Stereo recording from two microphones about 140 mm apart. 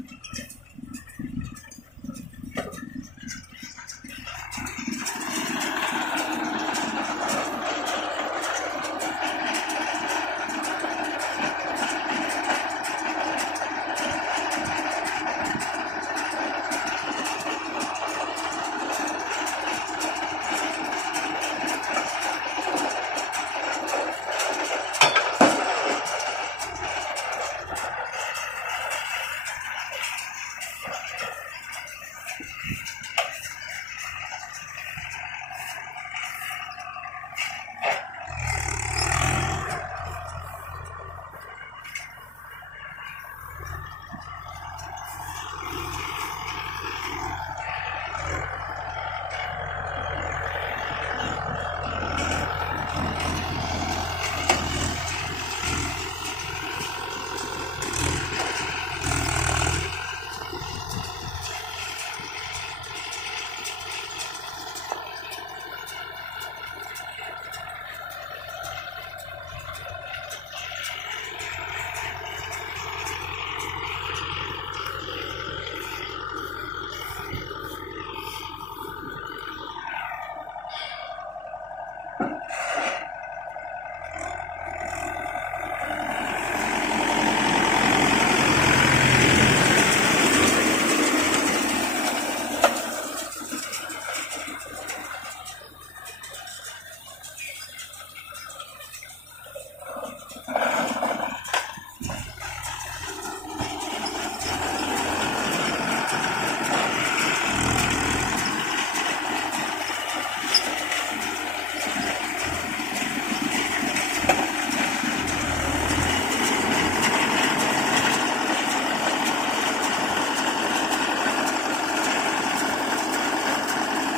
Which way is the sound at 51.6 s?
20° right (ahead or behind).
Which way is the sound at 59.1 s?
5° right (ahead or behind).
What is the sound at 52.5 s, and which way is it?
Music, 40° right (ahead or behind).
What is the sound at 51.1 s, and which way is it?
Music, 15° right (ahead or behind).